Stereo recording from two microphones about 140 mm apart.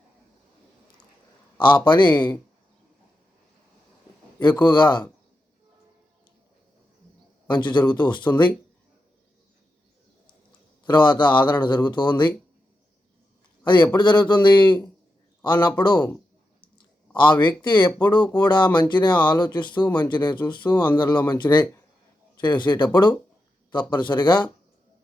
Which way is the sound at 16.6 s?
35° left (ahead or behind).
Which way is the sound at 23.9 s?
30° left (ahead or behind).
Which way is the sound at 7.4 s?
35° left (ahead or behind).